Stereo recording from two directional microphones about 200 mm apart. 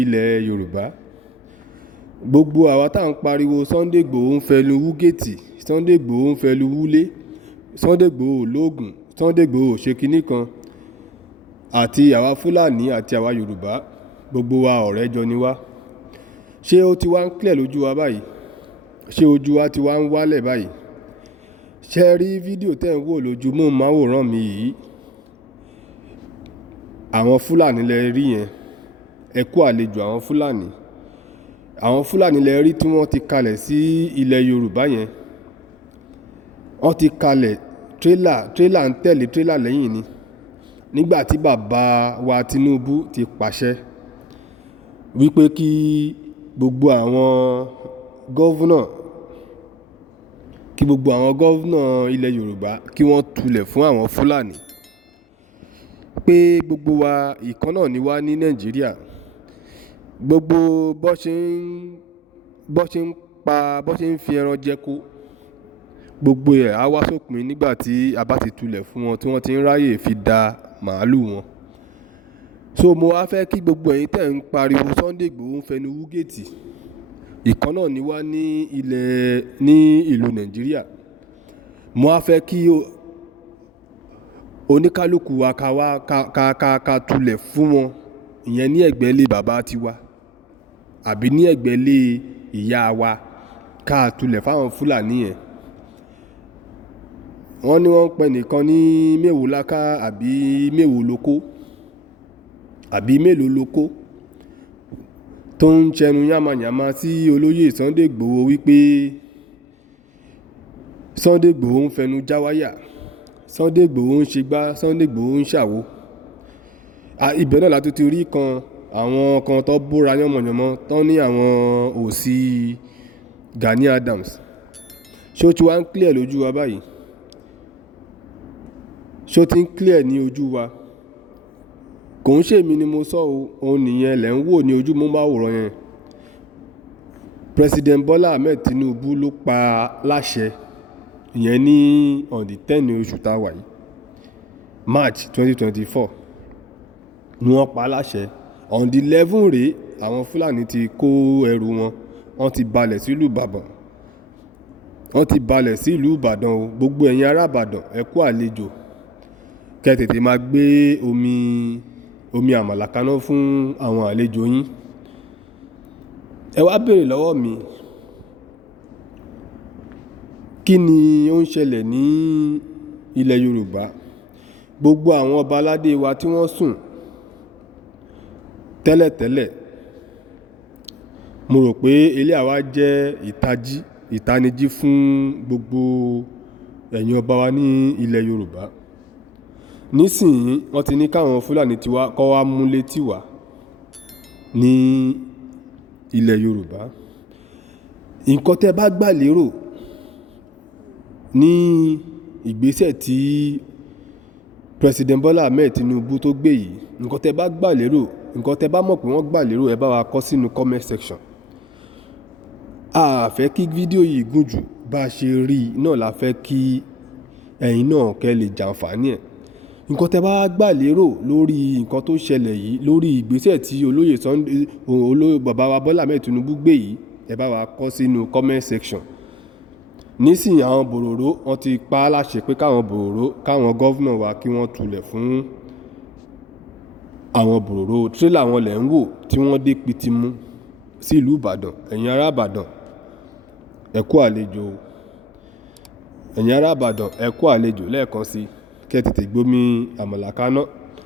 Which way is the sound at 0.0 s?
40° right (ahead or behind).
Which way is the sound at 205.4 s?
40° right (ahead or behind).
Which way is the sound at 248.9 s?
40° right (ahead or behind).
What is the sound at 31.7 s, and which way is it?
A man's voice, 40° right (ahead or behind).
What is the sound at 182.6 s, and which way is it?
A man's voice, 40° right (ahead or behind).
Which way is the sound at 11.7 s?
40° right (ahead or behind).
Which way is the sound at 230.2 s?
40° right (ahead or behind).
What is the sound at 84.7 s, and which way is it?
A man's voice, 50° right (ahead or behind).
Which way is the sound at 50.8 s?
35° right (ahead or behind).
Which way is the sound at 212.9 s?
30° right (ahead or behind).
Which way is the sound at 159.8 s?
45° right (ahead or behind).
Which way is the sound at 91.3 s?
50° right (ahead or behind).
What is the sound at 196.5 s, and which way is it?
A man's voice, 35° right (ahead or behind).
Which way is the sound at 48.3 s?
40° right (ahead or behind).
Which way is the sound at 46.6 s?
30° right (ahead or behind).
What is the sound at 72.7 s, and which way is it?
A man's voice, 40° right (ahead or behind).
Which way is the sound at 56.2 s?
50° right (ahead or behind).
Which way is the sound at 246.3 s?
40° right (ahead or behind).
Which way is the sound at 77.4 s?
50° right (ahead or behind).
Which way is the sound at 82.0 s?
45° right (ahead or behind).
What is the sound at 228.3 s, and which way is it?
A man's voice, 35° right (ahead or behind).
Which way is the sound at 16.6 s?
40° right (ahead or behind).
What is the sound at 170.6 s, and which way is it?
A man's voice, 40° right (ahead or behind).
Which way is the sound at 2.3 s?
40° right (ahead or behind).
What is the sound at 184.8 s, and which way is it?
A man's voice, 30° right (ahead or behind).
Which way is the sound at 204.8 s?
40° right (ahead or behind).